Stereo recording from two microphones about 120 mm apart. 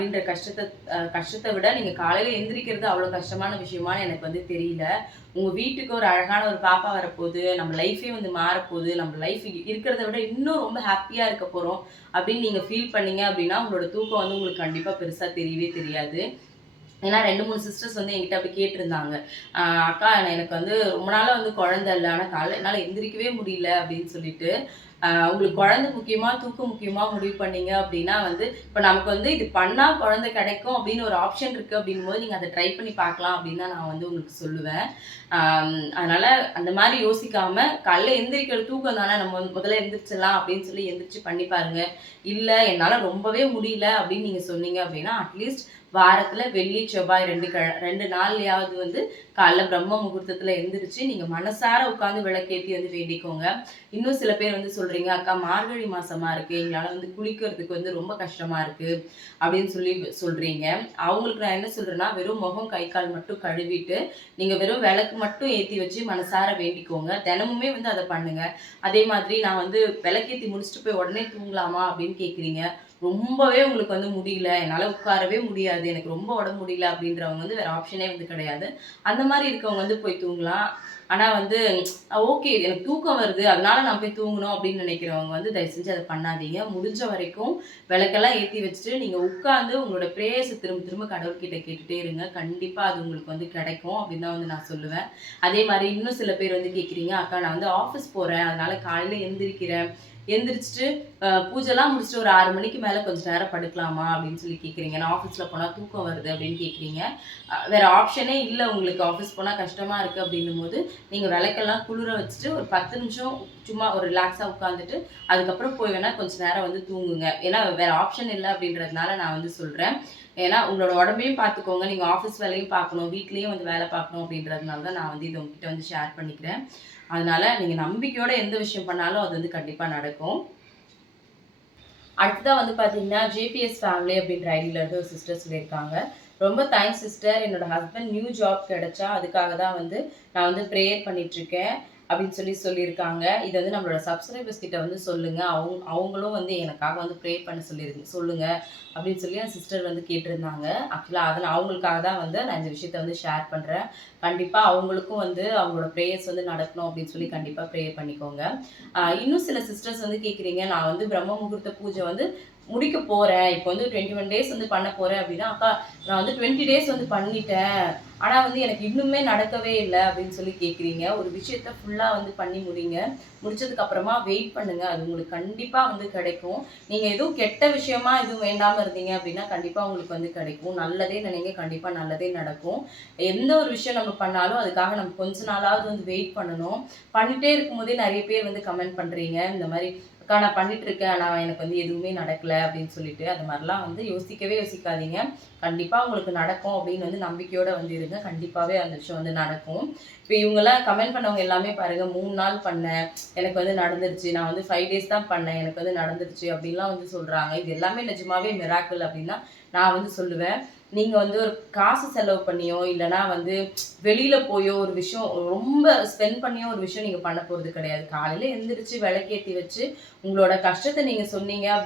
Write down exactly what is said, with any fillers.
இந்த கஷ்டத்தை கஷ்டத்தை விட நீங்கள் காலையில் எந்திரிக்கிறது அவ்வளோ கஷ்டமான விஷயமானு எனக்கு வந்து தெரியல. உங்கள் வீட்டுக்கு ஒரு அழகான ஒரு பாப்பா வரப்போகுது, நம்ம லைஃபே வந்து மாறப்போகுது, நம்ம லைஃப் இருக்கிறத விட இன்னும் ரொம்ப ஹாப்பியாக இருக்க போகிறோம் அப்படின்னு நீங்கள் ஃபீல் பண்ணீங்க அப்படின்னா உங்களோட தூக்கம் வந்து உங்களுக்கு கண்டிப்பாக பெருசாக தெரியவே தெரியாது. ஏன்னா ரெண்டு மூணு சிஸ்டர்ஸ் வந்து என்கிட்ட அப்படி கேட்டிருந்தாங்க, அக்கா எனக்கு வந்து ரொம்ப நாளாக வந்து குழந்தை இல்லை, ஆனால் காலையில் என்னால் எந்திரிக்கவே முடியல அப்படின்னு சொல்லிட்டு. உங்களுக்கு குழந்தை முக்கியமாக தூக்கம் முக்கியமாக முடிவு பண்ணீங்க அப்படின்னா வந்து இப்போ நமக்கு வந்து இது பண்ணால் குழந்தை கிடைக்கும் அப்படின்னு ஒரு ஆப்ஷன் இருக்குது அப்படின் போது நீங்கள் அதை ட்ரை பண்ணி பார்க்கலாம் அப்படின்னு தான் நான் வந்து உங்களுக்கு சொல்லுவேன். அதனால் அந்த மாதிரி யோசிக்காமல் காலையில் எந்திரிக்கிற தூக்கம் தானே, நம்ம முதல்ல எந்திரிச்சிடலாம் அப்படின்னு சொல்லி எந்திரிச்சு பண்ணி பாருங்கள். இல்லை என்னால் ரொம்பவே முடியல அப்படின்னு நீங்கள் சொன்னீங்க அப்படின்னா அட்லீஸ்ட் வாரத்தில் வெள்ளி செவ்வாய் ரெண்டு க ரெண்டு நாள்லையாவது வந்து காலைல பிரம்ம முகூர்த்தத்தில் எந்திரிச்சு நீங்கள் மனசார உட்காந்து விளக்கேற்றி வந்து வேண்டிக்கோங்க. இன்னும் சில பேர் வந்து சொல்கிறீங்க, அக்கா மார்கழி மாதமாக இருக்குது, எங்களால் வந்து குளிக்கிறதுக்கு வந்து ரொம்ப கஷ்டமாக இருக்குது அப்படின்னு சொல்லி சொல்கிறீங்க. அவங்களுக்கு நான் என்ன சொல்கிறேன்னா, வெறும் முகம் கை கால் மட்டும் கழுவிட்டு நீங்கள் வெறும் விளக்கு மட்டும் ஏற்றி வச்சு மனசார வேண்டிக்கோங்க. தினமுமே வந்து அதை பண்ணுங்கள். அதே மாதிரி நான் வந்து விளக்கேற்றி முடிச்சுட்டு போய் உடனே தூங்கலாமா அப்படின்னு கேட்குறீங்க. ரொம்பவே உங்களுக்கு வந்து முடியல, என்னால் உட்காரவே முடியாது, எனக்கு ரொம்ப உடம்பு முடியல அப்படின்றவங்க வந்து வேறு ஆப்ஷனே வந்து கிடையாது. அந்த மாதிரி இருக்கவங்க வந்து போய் தூங்கலாம். ஆனால் வந்து ஓகே எனக்கு தூக்கம் வருது அதனால நான் போய் தூங்கணும் அப்படின்னு நினைக்கிறவங்க வந்து தயவு செஞ்சு அதை பண்ணாதீங்க. முடிஞ்ச வரைக்கும் விளக்கெல்லாம் ஏற்றி வச்சுட்டு நீங்கள் உட்காந்து உங்களோட ப்ரேயர்ஸை திரும்ப திரும்ப கடவுள்கிட்ட கேட்டுகிட்டே இருங்க. கண்டிப்பாக அது உங்களுக்கு வந்து கிடைக்கும் அப்படின்னு தான் வந்து நான் சொல்லுவேன். அதே மாதிரி இன்னும் சில பேர் வந்து கேட்குறீங்க, அக்கா நான் வந்து ஆஃபீஸ் போகிறேன், அதனால காலையில் எந்திரிக்கிறேன், எந்திரிச்சிட்டு பூஜைலாம் முடிச்சுட்டு ஒரு ஆறு மணிக்கு மேலே கொஞ்சம் நேரம் படுக்கலாமா அப்படின்னு சொல்லி கேட்குறீங்க. நான் ஆஃபீஸில் போனால் தூக்கம் வருது அப்படின்னு கேட்குறீங்க. வேறு ஆப்ஷனே இல்லை, உங்களுக்கு ஆஃபீஸ் போனால் கஷ்டமாக இருக்குது அப்படின்னும் போது நீங்கள் விளக்கெல்லாம் குளிர வச்சுட்டு ஒரு பத்து நிமிஷம் சும்மா ஒரு ரிலாக்ஸாக உட்காந்துட்டு அதுக்கப்புறம் போய் வேணால் கொஞ்சம் நேரம் வந்து தூங்குங்க. ஏன்னா வேறு ஆப்ஷன் இல்லை அப்படின்றதுனால நான் வந்து சொல்கிறேன். ஏன்னா உங்களோட உடம்பையும் பார்த்துக்கோங்க, நீங்கள் ஆஃபீஸ் வேலையும் பார்க்கணும், வீட்லேயும் வந்து வேலை பார்க்கணும் அப்படின்றதுனால தான் நான் வந்து இதை உங்ககிட்ட வந்து ஷேர் பண்ணிக்கிறேன். அதனால நீங்கள் நம்பிக்கையோட எந்த விஷயம் பண்ணாலும் அது வந்து கண்டிப்பாக நடக்கும். அடுத்ததாக வந்து பார்த்தீங்கன்னா ஜேபிஎஸ் ஃபேமிலி அப்படின்ற ஐடியில் இருந்து ஒரு சிஸ்டர் சொல்லியிருக்காங்க, ரொம்ப தேங்க்ஸ் சிஸ்டர், என்னோட ஹஸ்பண்ட் நியூ ஜாப் கிடைச்சா அதுக்காக தான் வந்து நான் வந்து ப்ரேயர் பண்ணிகிட்ருக்கேன் அப்படின்னு சொல்லி சொல்லியிருக்காங்க. இதை வந்து நம்மளோட சப்ஸ்கிரைபர்ஸ் கிட்ட வந்து சொல்லுங்கள், அவங்க அவங்களும் வந்து எனக்காக வந்து ப்ரே பண்ண சொல்லியிருக்கு சொல்லுங்கள் அப்படின்னு சொல்லி அந்த சிஸ்டர் வந்து கேட்டிருந்தாங்க. ஆக்சுவலாக அதனால் அவங்களுக்காக தான் வந்து நான் இந்த விஷயத்த வந்து ஷேர் பண்ணுறேன். கண்டிப்பாக அவங்களுக்கும் வந்து அவங்களோட ப்ரேயர்ஸ் வந்து நடக்கணும் அப்படின்னு சொல்லி கண்டிப்பாக ப்ரேயர் பண்ணிக்கோங்க. இன்னும் சில சிஸ்டர்ஸ் வந்து கேட்குறீங்க, நான் வந்து பிரம்ம முகூர்த்த பூஜை வந்து முடிக்க போகிறேன், இப்போ வந்து டுவெண்ட்டி ஒன் டேஸ் வந்து பண்ண போகிறேன் அப்படின்னா, அக்கா நான் வந்து டுவெண்ட்டி டேஸ் வந்து பண்ணிட்டேன் ஆனால் வந்து எனக்கு இன்னுமே நடக்கவே இல்லை அப்படின்னு சொல்லி கேட்குறீங்க. ஒரு விஷயத்த ஃபுல்லாக வந்து பண்ணி முடிங்க, முடிச்சதுக்கப்புறமா வெயிட் பண்ணுங்கள், அது உங்களுக்கு கண்டிப்பாக வந்து கிடைக்கும். நீங்கள் எதுவும் கெட்ட விஷயமா எதுவும் வேண்டாமல் இருந்தீங்க அப்படின்னா கண்டிப்பாக உங்களுக்கு வந்து கிடைக்கும். நல்லதே நினைங்க, கண்டிப்பாக நல்லதே நடக்கும். எந்த ஒரு விஷயம் நம்ம பண்ணாலும் அதுக்காக நம்ம கொஞ்ச நாளாவது வந்து வெயிட் பண்ணணும். பண்ணிகிட்டே இருக்கும்போதே நிறைய பேர் வந்து கமெண்ட் பண்ணுறீங்க, இந்த மாதிரி அக்கா நான் பண்ணிட்டு இருக்கேன் ஆனால் எனக்கு வந்து எதுவுமே நடக்கலை அப்படின்னு சொல்லிட்டு. அது மாதிரிலாம் வந்து யோசிக்கவே யோசிக்காதீங்க. கண்டிப்பாக உங்களுக்கு நடக்கும் அப்படின்னு வந்து நம்பிக்கையோடு வந்து இருங்க. கண்டிப்பாகவே அந்த விஷயம் வந்து நடக்கும். இப்போ இவங்கெல்லாம் கமெண்ட் பண்ணவங்க எல்லாமே பாருங்கள், மூணு நாள் பண்ணேன் எனக்கு வந்து நடந்துருச்சு, நான் வந்து ஃபைவ் டேஸ் தான் பண்ணேன் எனக்கு வந்து நடந்துருச்சு அப்படின்லாம் வந்து சொல்கிறாங்க. இது எல்லாமே நிஜமாவே மிராக்கிள் அப்படின்னா நான் வந்து சொல்லுவேன். நீங்கள் வந்து ஒரு காசு செலவு பண்ணியோ இல்லைனா வந்து வெளியில் போயோ ஒரு விஷயம் ரொம்ப ஸ்பெண்ட் பண்ணியோ ஒரு விஷயம் நீங்கள் பண்ண போகிறது கிடையாது. காலையில் எழுந்திரிச்சு விளக்கேற்றி வச்சு உங்களோட கஷ்டத்தை நீங்கள் சொன்னீங்க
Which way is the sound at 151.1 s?
10° left (ahead or behind).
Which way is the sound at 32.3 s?
10° left (ahead or behind).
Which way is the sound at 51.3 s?
10° left (ahead or behind).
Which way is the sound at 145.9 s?
10° left (ahead or behind).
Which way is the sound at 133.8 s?
10° left (ahead or behind).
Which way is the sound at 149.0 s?
10° left (ahead or behind).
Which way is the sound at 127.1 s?
15° left (ahead or behind).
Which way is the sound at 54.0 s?
15° left (ahead or behind).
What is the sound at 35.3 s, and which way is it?
A woman's voice, 10° left (ahead or behind).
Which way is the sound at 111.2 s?
15° left (ahead or behind).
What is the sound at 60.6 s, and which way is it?
A woman's voice, 15° left (ahead or behind).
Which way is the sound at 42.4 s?
15° left (ahead or behind).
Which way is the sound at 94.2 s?
15° left (ahead or behind).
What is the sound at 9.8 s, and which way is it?
A woman's voice, 15° left (ahead or behind).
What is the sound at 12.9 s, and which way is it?
A woman's voice, 15° left (ahead or behind).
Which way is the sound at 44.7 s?
15° left (ahead or behind).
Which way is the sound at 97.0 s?
15° left (ahead or behind).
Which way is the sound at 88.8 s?
15° left (ahead or behind).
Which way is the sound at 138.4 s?
10° left (ahead or behind).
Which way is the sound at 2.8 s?
15° left (ahead or behind).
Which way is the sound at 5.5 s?
15° left (ahead or behind).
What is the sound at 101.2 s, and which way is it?
Speech, 15° left (ahead or behind).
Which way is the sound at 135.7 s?
10° left (ahead or behind).